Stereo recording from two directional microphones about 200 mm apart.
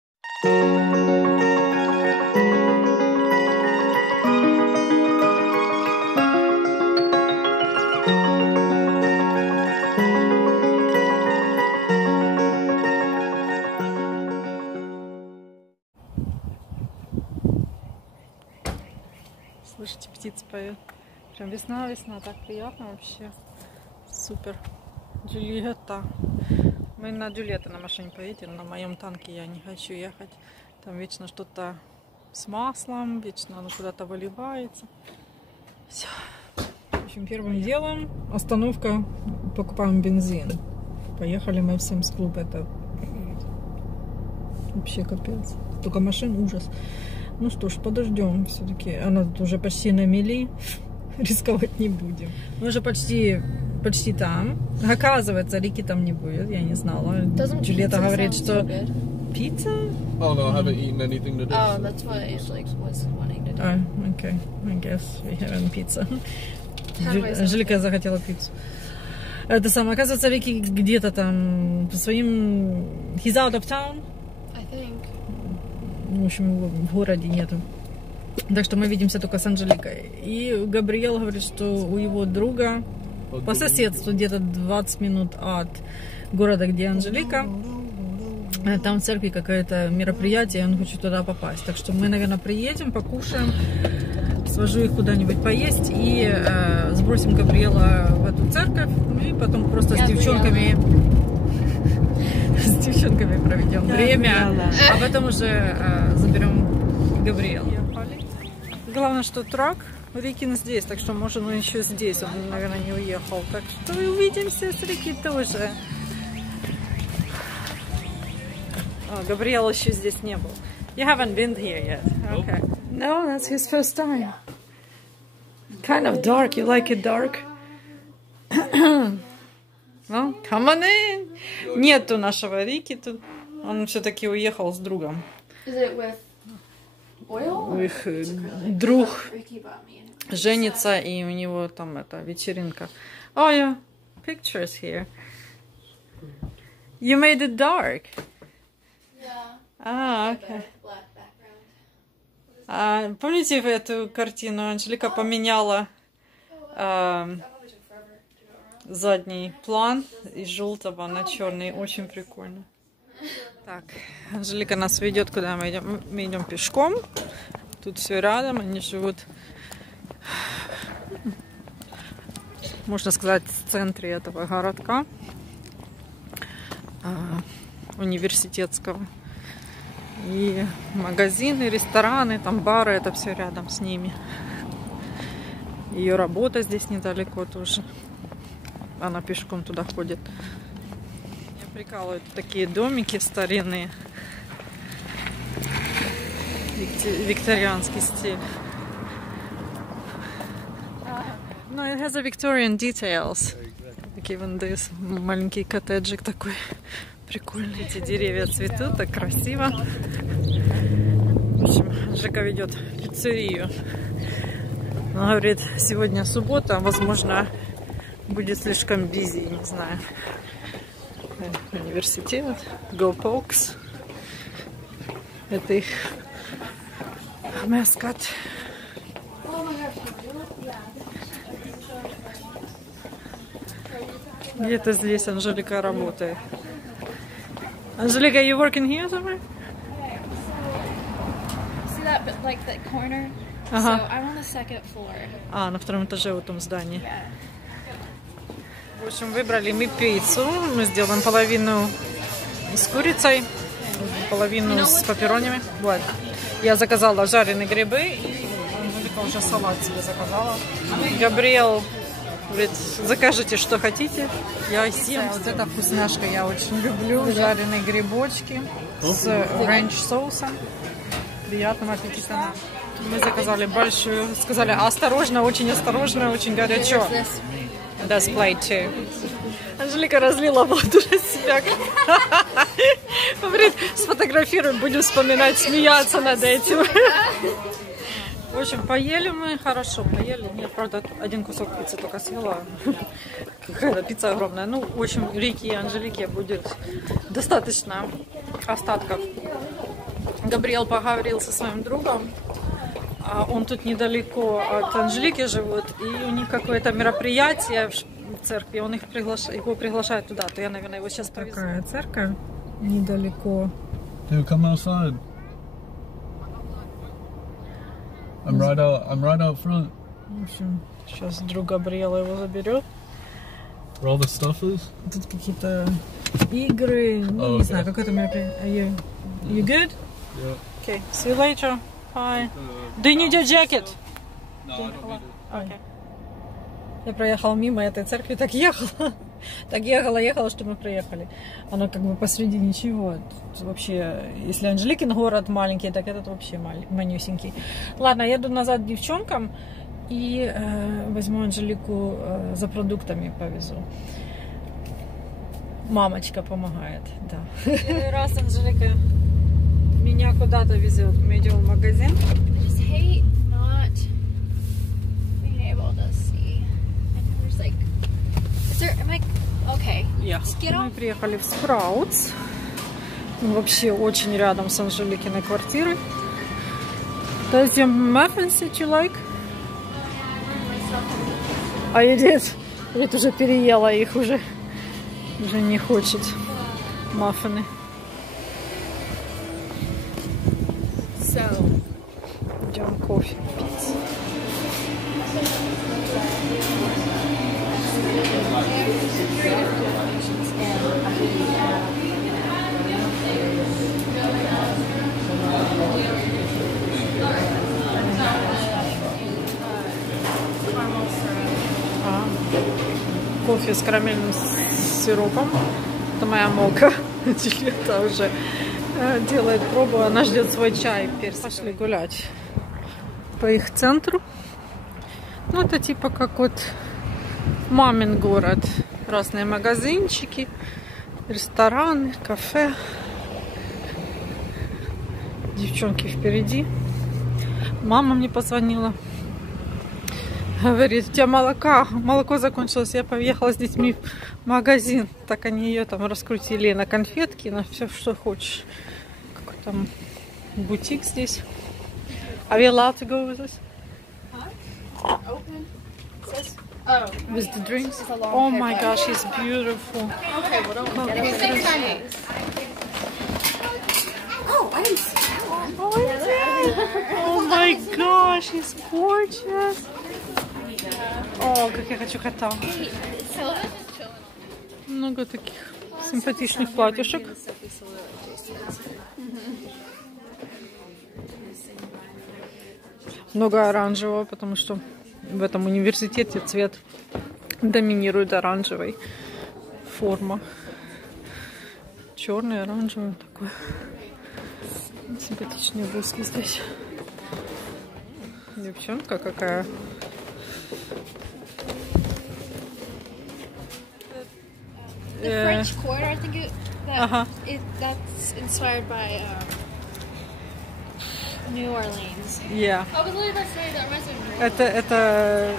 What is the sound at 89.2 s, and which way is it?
Speech, 10° left (ahead or behind).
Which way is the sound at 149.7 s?
5° right (ahead or behind).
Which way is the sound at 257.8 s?
5° right (ahead or behind).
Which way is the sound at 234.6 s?
5° left (ahead or behind).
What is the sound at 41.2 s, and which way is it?
Speech, centre (ahead or behind).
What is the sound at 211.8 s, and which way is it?
Speech, 5° left (ahead or behind).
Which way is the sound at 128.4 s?
20° left (ahead or behind).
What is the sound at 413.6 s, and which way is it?
Speech, centre (ahead or behind).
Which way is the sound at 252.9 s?
Centre (ahead or behind).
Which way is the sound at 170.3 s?
Centre (ahead or behind).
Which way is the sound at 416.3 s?
Centre (ahead or behind).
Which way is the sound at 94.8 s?
5° left (ahead or behind).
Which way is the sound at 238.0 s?
5° left (ahead or behind).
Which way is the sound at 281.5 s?
Centre (ahead or behind).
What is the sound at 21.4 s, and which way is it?
Speech, 5° left (ahead or behind).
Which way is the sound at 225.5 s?
Centre (ahead or behind).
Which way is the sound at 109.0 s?
5° left (ahead or behind).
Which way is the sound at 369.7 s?
50° left (ahead or behind).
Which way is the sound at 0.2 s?
Centre (ahead or behind).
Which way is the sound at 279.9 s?
Centre (ahead or behind).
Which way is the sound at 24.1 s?
Centre (ahead or behind).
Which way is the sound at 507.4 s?
40° left (ahead or behind).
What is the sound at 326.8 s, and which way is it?
Speech, 15° right (ahead or behind).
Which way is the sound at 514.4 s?
Centre (ahead or behind).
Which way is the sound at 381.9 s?
10° left (ahead or behind).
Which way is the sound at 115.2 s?
10° left (ahead or behind).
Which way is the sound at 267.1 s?
15° right (ahead or behind).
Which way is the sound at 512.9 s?
50° left (ahead or behind).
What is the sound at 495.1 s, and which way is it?
Speech, 5° right (ahead or behind).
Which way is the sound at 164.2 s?
Centre (ahead or behind).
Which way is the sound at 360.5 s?
15° right (ahead or behind).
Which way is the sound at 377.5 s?
10° left (ahead or behind).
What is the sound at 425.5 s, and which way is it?
Speech, 5° left (ahead or behind).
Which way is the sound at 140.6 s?
Centre (ahead or behind).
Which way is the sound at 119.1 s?
5° left (ahead or behind).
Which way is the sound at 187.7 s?
Centre (ahead or behind).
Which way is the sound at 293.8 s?
Centre (ahead or behind).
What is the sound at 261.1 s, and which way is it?
A woman's voice, 5° right (ahead or behind).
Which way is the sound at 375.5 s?
10° left (ahead or behind).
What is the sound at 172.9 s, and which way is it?
Speech, centre (ahead or behind).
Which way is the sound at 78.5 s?
5° left (ahead or behind).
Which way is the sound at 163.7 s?
Centre (ahead or behind).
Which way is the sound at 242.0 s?
55° left (ahead or behind).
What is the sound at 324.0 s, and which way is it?
Speech, 40° right (ahead or behind).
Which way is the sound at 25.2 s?
5° right (ahead or behind).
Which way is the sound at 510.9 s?
25° left (ahead or behind).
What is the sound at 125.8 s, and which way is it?
Speech, 5° left (ahead or behind).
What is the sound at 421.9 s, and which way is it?
Speech, centre (ahead or behind).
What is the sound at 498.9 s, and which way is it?
Speech, 5° left (ahead or behind).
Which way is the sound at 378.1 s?
10° right (ahead or behind).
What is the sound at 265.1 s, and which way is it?
Speech, 20° right (ahead or behind).